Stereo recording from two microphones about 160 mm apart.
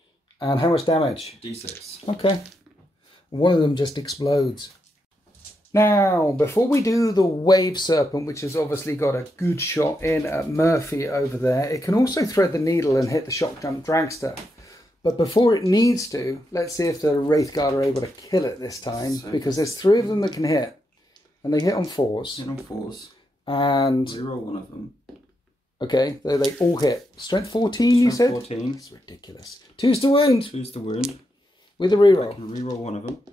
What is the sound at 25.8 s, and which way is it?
Speech, 25° left (ahead or behind).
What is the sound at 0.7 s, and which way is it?
Speech, 35° left (ahead or behind).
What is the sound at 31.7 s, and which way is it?
Speech, 30° left (ahead or behind).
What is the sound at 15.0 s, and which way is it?
Speech, 30° left (ahead or behind).